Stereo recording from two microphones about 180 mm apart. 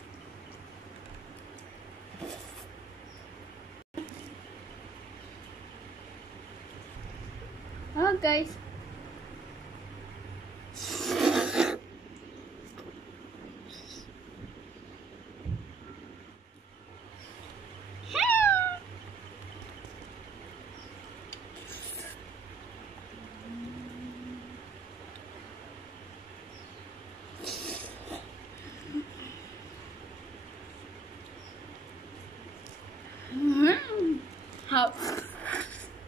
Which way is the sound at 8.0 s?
20° left (ahead or behind).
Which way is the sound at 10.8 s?
Centre (ahead or behind).